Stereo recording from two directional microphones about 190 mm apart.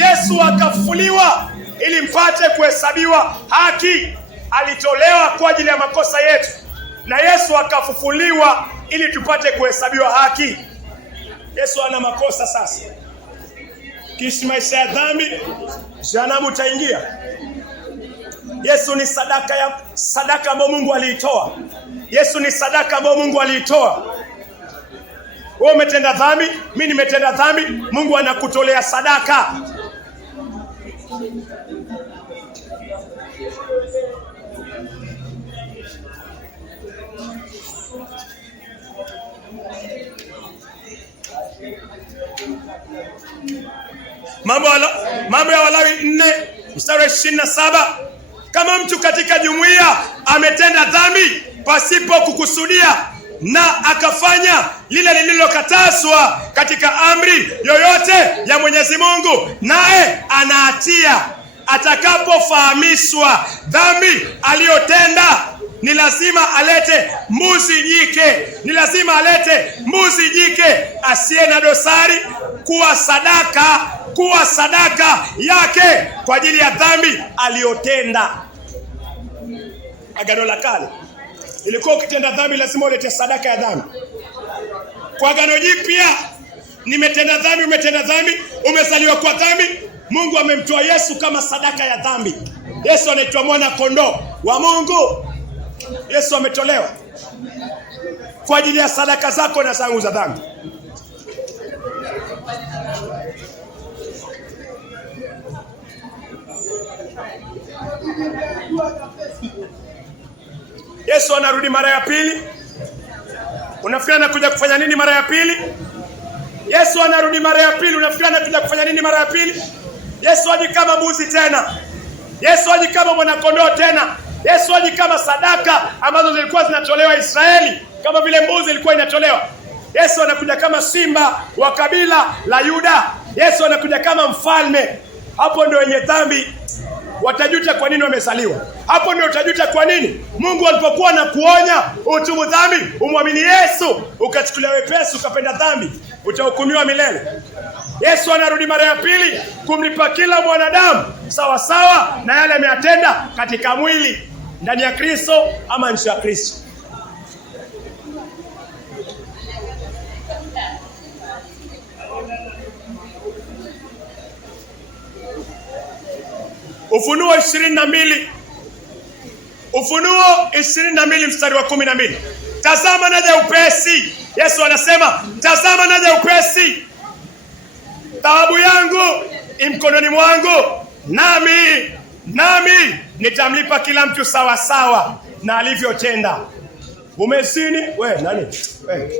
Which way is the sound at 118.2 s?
15° right (ahead or behind).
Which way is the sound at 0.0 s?
25° right (ahead or behind).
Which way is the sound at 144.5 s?
20° right (ahead or behind).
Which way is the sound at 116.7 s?
15° right (ahead or behind).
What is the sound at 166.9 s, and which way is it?
A man's voice, centre (ahead or behind).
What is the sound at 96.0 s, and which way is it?
A man's voice, 20° right (ahead or behind).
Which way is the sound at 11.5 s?
25° right (ahead or behind).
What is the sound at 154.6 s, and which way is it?
A man's voice, centre (ahead or behind).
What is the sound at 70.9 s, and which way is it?
Speech, 10° right (ahead or behind).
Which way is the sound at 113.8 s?
5° right (ahead or behind).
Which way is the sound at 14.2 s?
40° right (ahead or behind).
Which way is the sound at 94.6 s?
20° right (ahead or behind).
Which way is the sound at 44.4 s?
5° right (ahead or behind).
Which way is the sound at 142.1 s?
Centre (ahead or behind).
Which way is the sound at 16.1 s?
25° right (ahead or behind).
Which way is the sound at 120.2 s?
15° right (ahead or behind).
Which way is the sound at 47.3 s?
5° right (ahead or behind).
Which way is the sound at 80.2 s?
35° right (ahead or behind).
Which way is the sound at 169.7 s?
10° right (ahead or behind).